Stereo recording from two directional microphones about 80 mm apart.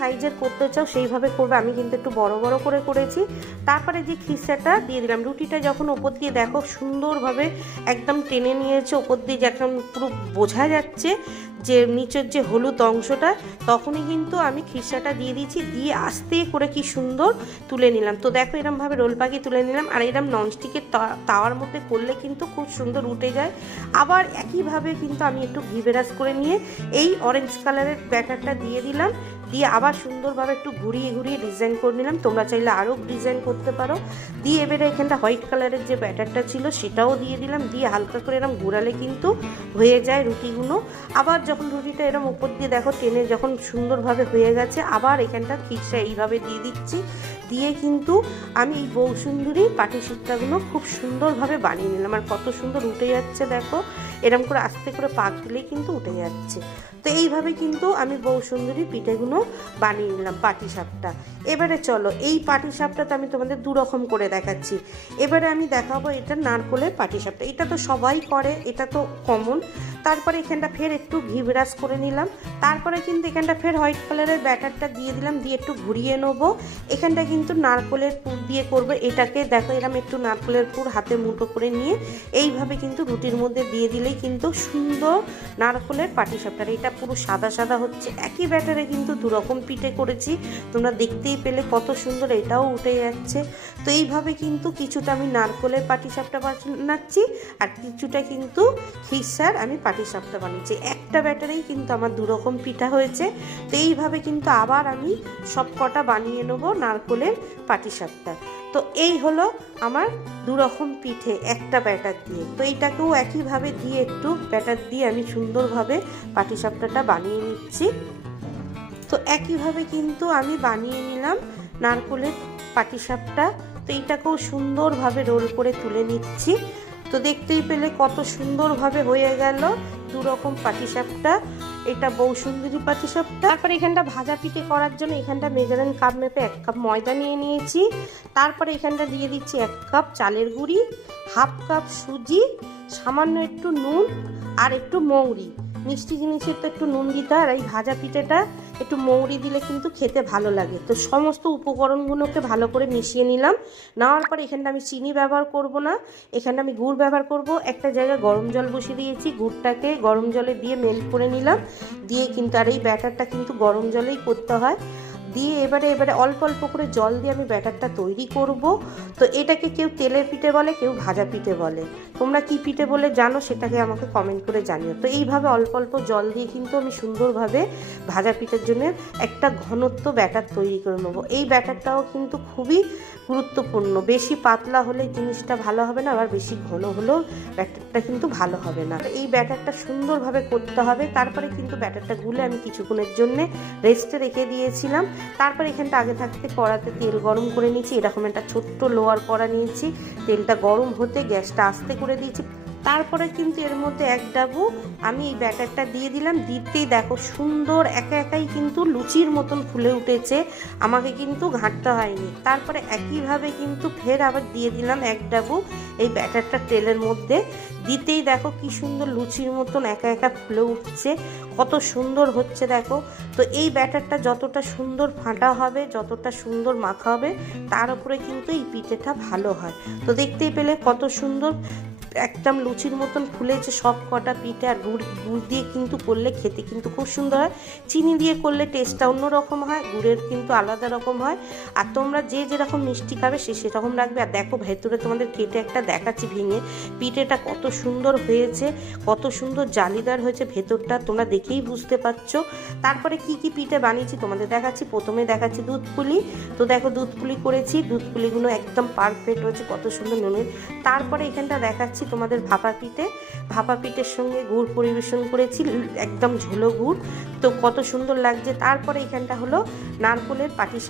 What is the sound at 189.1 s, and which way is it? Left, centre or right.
A woman's voice, right.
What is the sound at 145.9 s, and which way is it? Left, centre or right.
A woman's voice, right.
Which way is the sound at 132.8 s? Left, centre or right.
Right.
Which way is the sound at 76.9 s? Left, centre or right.
Right.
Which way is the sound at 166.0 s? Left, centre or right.
Right.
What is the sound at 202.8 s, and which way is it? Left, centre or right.
Speech, right.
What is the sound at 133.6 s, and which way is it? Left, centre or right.
Speech, right.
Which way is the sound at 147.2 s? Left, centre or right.
Right.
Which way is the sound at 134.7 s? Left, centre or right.
Right.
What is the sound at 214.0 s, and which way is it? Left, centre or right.
A woman's voice, right.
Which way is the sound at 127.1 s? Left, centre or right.
Right.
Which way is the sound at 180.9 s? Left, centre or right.
Right.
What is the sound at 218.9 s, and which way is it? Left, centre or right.
Music, centre.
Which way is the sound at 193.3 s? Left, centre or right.
Right.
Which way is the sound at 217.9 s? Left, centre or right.
Right.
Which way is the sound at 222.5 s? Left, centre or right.
Right.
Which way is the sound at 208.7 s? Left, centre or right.
Centre.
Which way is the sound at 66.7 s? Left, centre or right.
Right.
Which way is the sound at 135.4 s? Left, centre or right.
Right.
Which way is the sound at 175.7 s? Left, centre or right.
Right.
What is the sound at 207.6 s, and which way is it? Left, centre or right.
Speech, right.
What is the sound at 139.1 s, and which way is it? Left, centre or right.
A woman's voice, right.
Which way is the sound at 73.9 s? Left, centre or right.
Right.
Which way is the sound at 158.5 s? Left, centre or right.
Centre.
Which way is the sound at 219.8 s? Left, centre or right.
Right.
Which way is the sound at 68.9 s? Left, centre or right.
Centre.